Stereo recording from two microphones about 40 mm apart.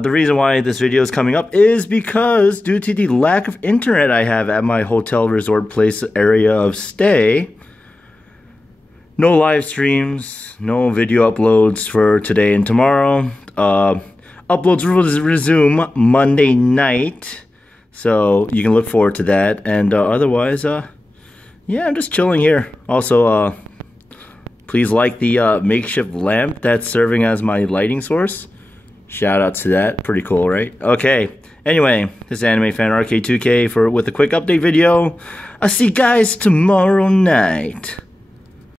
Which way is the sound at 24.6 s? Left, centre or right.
Left.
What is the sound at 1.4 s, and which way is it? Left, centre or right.
Speech, left.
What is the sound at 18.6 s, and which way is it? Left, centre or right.
Speech, left.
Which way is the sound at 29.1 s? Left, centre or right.
Left.